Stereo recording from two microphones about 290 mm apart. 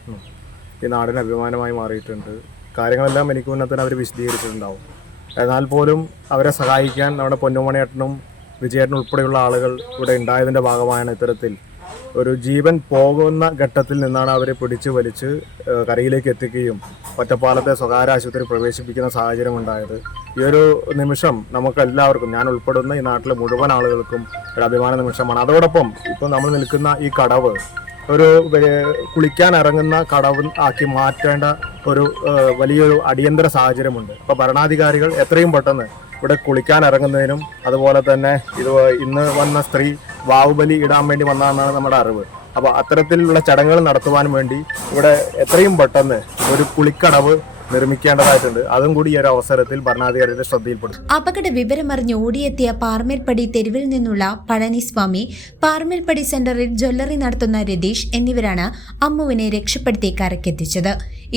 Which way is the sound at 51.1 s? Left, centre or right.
Centre.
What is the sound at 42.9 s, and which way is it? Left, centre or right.
Speech, centre.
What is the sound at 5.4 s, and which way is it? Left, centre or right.
Speech, centre.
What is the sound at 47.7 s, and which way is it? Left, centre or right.
Speech, centre.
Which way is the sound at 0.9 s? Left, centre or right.
Centre.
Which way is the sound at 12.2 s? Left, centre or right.
Centre.